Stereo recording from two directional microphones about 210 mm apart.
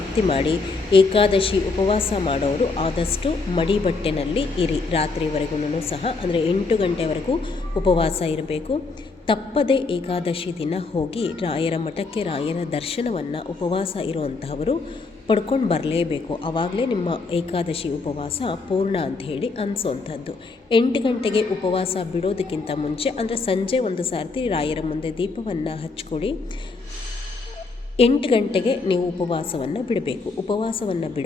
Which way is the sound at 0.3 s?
25° left (ahead or behind).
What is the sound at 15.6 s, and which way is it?
A woman's voice, 25° left (ahead or behind).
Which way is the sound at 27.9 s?
30° left (ahead or behind).